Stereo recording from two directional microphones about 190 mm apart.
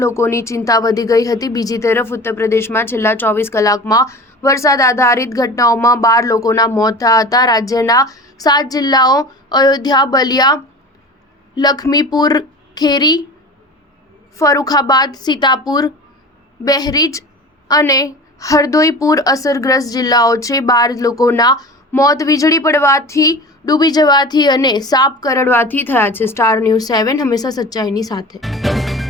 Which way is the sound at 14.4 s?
15° left (ahead or behind).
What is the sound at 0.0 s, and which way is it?
A woman's voice, 15° left (ahead or behind).